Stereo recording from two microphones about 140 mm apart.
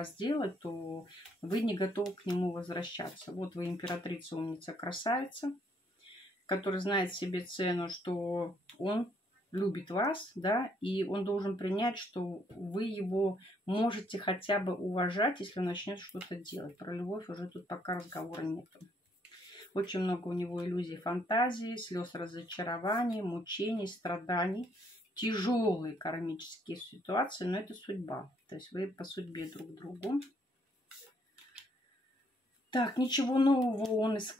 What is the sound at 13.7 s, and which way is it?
Speech, 35° left (ahead or behind).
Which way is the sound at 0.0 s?
35° left (ahead or behind).